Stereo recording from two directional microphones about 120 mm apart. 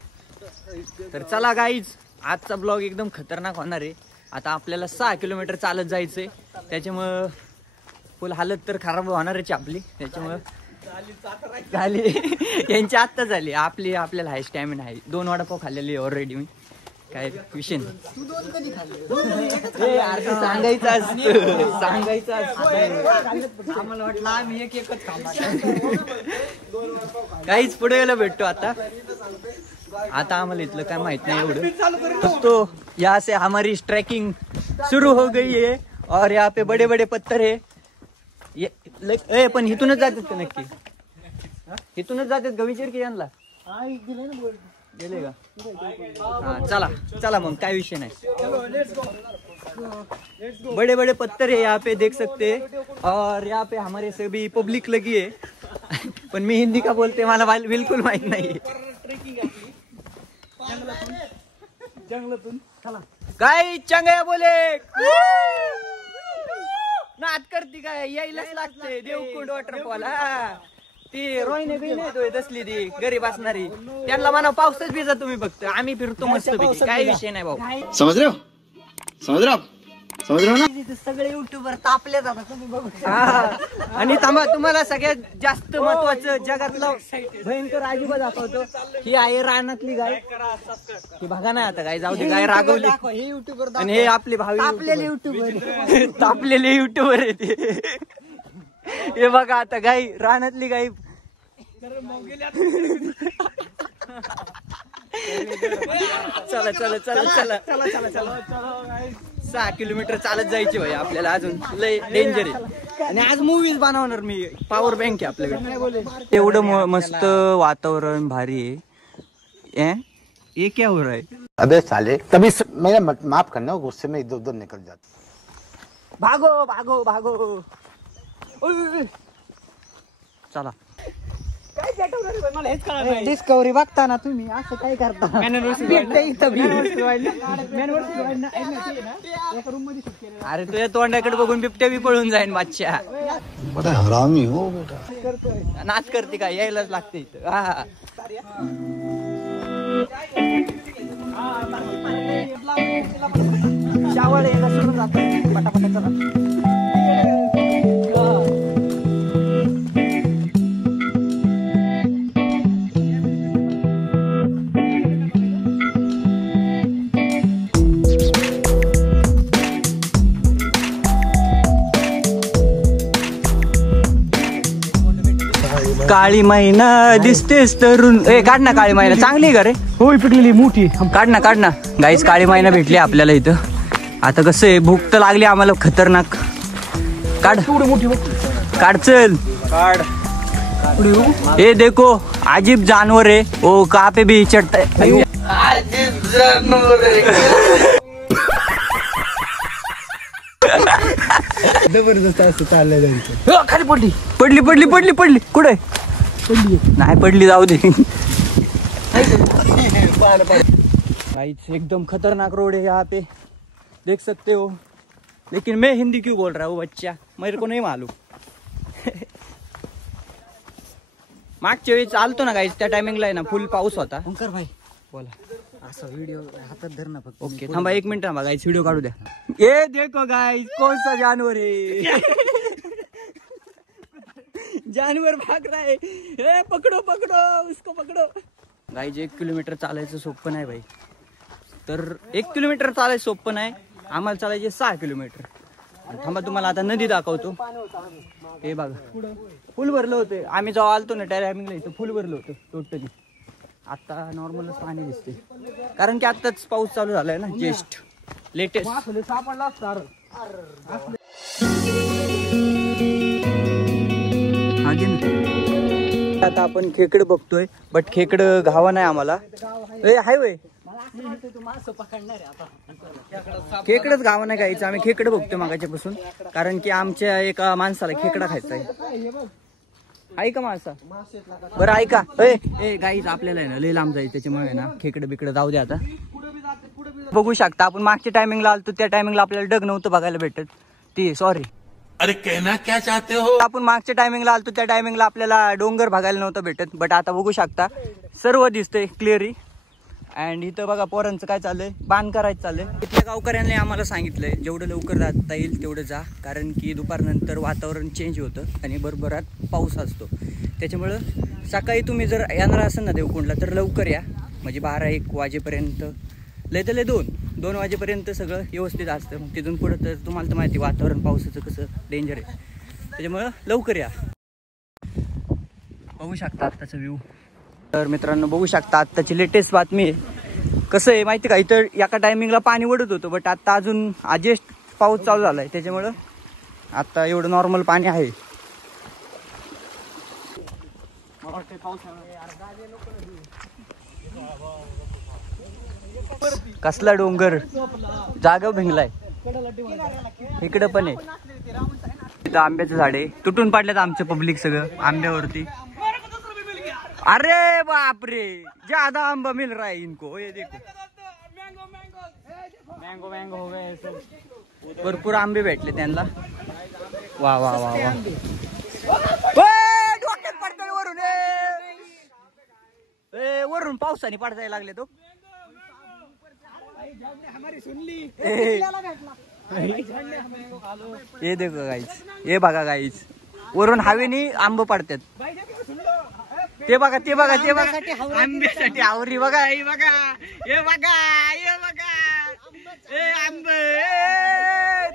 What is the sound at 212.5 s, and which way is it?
Speech, 30° right (ahead or behind).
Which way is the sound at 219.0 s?
20° left (ahead or behind).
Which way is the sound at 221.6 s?
20° left (ahead or behind).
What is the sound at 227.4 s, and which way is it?
Speech, 5° right (ahead or behind).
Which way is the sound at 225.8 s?
35° left (ahead or behind).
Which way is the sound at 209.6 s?
90° left.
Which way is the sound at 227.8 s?
10° left (ahead or behind).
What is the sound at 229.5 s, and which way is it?
Speech, 5° right (ahead or behind).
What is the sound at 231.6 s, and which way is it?
Speech, 50° right (ahead or behind).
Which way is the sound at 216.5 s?
10° left (ahead or behind).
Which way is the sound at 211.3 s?
65° right (ahead or behind).